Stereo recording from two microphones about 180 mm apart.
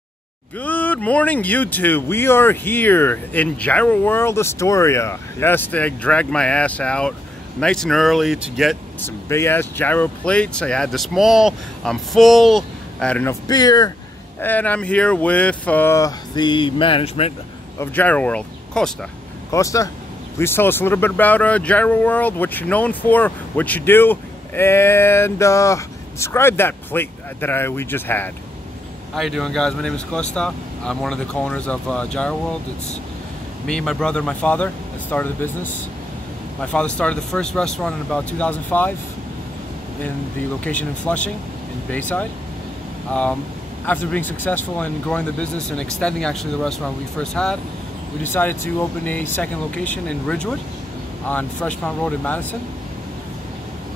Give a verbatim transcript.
Good morning, YouTube. We are here in Gyro World, Astoria. Yes, I dragged my ass out nice and early to get some big ass gyro plates. I had the small, I'm full, I had enough beer, and I'm here with uh, the management of Gyro World, Costa. Costa, please tell us a little bit about uh, Gyro World, what you're known for, what you do, and uh, describe that plate that I, we just had. How you doing, guys? My name is Costa. I'm one of the co-owners of uh, Gyro World. It's me, my brother, and my father that started the business. My father started the first restaurant in about two thousand five in the location in Flushing, in Bayside. Um, after being successful in growing the business and extending actually the restaurant we first had, we decided to open a second location in Ridgewood on Freshmont Road in Madison.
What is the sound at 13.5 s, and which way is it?
Speech, 20° left (ahead or behind).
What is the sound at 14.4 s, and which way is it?
Speech, 10° left (ahead or behind).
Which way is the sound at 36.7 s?
5° left (ahead or behind).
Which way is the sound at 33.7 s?
5° left (ahead or behind).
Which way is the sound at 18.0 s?
10° left (ahead or behind).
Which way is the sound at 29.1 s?
Centre (ahead or behind).